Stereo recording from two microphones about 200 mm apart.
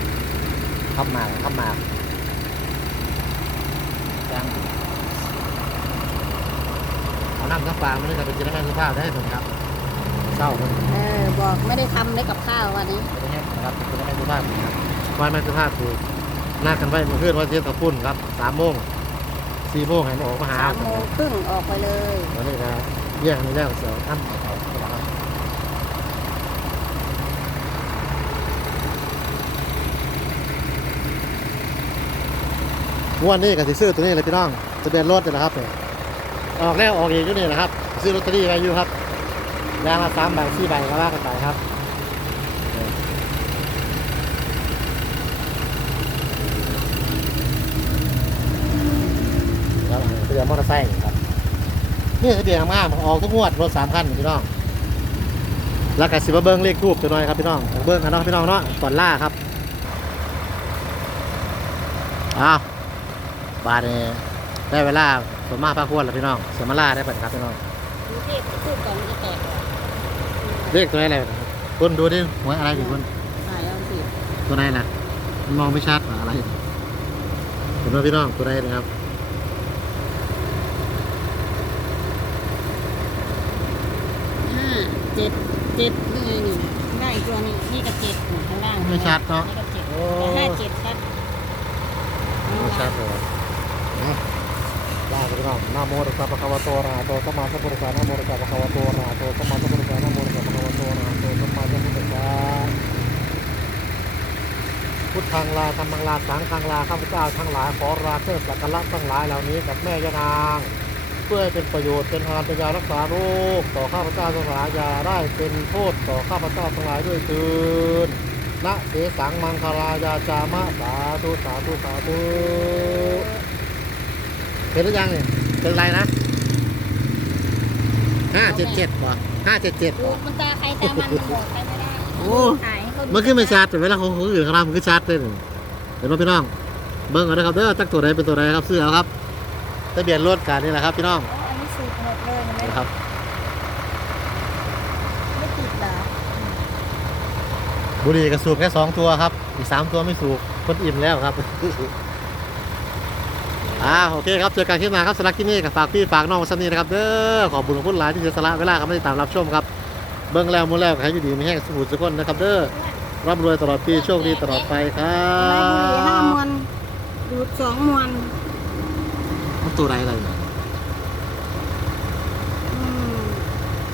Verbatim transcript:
Hấp màu, hấp màu. Đangเอาน้ำซักปลาไม่ได้จะไปกินน้ำซักปลาได้ถูกไหมครับเศร้าเลยเออบอกไม่ได้ทำได้กับข้าววันนี้ไม่ได้นะครับกินน้ำซักปลาครับวันน้ำซักปลาคือหน้ากันไว้เมื่อคืนวันเที่ยงกับพุ่นครับสามโมงสี่โมงให้มาออกมาหาสามโมงครึ่งออกไปเลยวันนี้นะเยี่ยงนี่แล้วเสียวท่านวันนี้กับซื้อตัวนี้เลยพี่น้องจะเป็นรถเลยนะครับออกแล้วออกอีกอยู่นี่นะครับซื้อลอตเตอรี่ไว้อยู่ครับยางละสามใบสี่ใบก็ว่ากันไปครับทะเบียนมอเตอร์ไซค์ครับนี่ทะเบียนมากออกทุกงวดรถสามคันพี่น้องแล้วก็สิบเบิ้งเลขทูบตัวน้อยครับพี่น้องเบิ้งกันเนาะพี่น้องเนาะก่อนล่าครับอ้าวบาทเนี่ยได้เวลาสมมาพระควรแล้วพี่น้องเสียมาล่าได้ป่ะครับพี่น้องเลขทูบก่อนมันจะแตกเลขตัวไหนอะไรคุณดูดิหัวอะไรดิคุณตัวไหนน่ะมองไม่ชัดอะไรเห็นไหมพี่น้องตัวไหนนะครับเจ็ดเจ็ดนี่นี่ได้ตัวนี้นี่กับเจ็ดข้างล่างไม่ชัดเนาะแต่ห้าเจ็ดชัดไม่ชัดเลยล่าไปพี่น้องนะโมตัสสะภะคะวะโตอะระหะโตสัมมาสัมพุทธัสสะนะโมตัสสะภะคะวะโตอะระหะโตสัมมาสัมพุทธัสสะนะโมตัสสะภะคะวะโตอะระหะโตสัมมาสัมพุทธัสสะพุทธังลาธัมมังลาสังฆังลาข้าพเจ้าทั้งหลายขอลาเครื่องสักการะทั้งหลายเหล่านี้กับแม่ย่านางเพื่อเป็นประโยชน์เป็นทานเป็นยารักษาโรคต่อข้าพเจ้าทั้งหลายอย่าได้เป็นโทษต่อข้าพเจ้าทั้งหลายด้วยเถิดนะเสสังมังคลายาจามะสาธุสาธุสาธุเห็นหรือยังเนี่ยเป็นไรนะห้าเจ็ดเจ็ดป่ะห้าเจ็ดเจ็ดมันตาใครตามันมันบอกใครไม่ได้โอ้มันขึ้นไม่ชัดแต่เวลาของคนอื่นเขาทำมันขึ้นชัดเลยเห็นไหมพี่น้องเบิ้งเอาเลยครับเด้อตั้งตัวไหนเป็นตัวไหนครับเสื้อครับทะเบียนรถกันนี่แหละครับพี่น้องอันนี้สูตรหมดเลยนะครับไม่ติดหรอบุหรี่กระสูบแค่สองตัวครับอีกสามตัวไม่สูบคนอิ่มแล้วครับอ่าโอเคครับเจอกันคลิปหน้าครับสำหรับคลิปนี้กับฝากพี่ฝากน้องสันนี่นะครับเด้อขอบคุณคุณหลายที่เสียสละเวลาครับไม่ได้ตามรับชมครับเบิ้งแล้วมูแล้วใครอยู่ดีไม่แห้งสมุดสุขคนนะครับเด้อร่ำรวยตลอดปีโชคดีตลอดไปครับบุหรี่ห้ามวนดูดสองมวนมันตัวไรอะไรเนี่ย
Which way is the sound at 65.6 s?
Centre (ahead or behind).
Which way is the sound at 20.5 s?
10° left (ahead or behind).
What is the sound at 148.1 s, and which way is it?
Speech, 5° left (ahead or behind).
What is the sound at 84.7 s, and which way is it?
Vehicle, 25° left (ahead or behind).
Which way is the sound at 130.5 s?
30° left (ahead or behind).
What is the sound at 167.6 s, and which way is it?
Speech, 10° left (ahead or behind).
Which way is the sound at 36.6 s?
10° left (ahead or behind).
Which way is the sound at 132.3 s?
10° right (ahead or behind).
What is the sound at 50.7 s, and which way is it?
Speech, 10° left (ahead or behind).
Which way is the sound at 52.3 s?
Centre (ahead or behind).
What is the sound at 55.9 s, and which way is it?
Speech, 5° left (ahead or behind).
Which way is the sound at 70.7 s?
10° left (ahead or behind).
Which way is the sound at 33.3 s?
15° left (ahead or behind).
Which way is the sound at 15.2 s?
5° left (ahead or behind).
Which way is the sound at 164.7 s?
5° right (ahead or behind).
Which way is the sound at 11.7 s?
15° left (ahead or behind).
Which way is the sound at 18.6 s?
Centre (ahead or behind).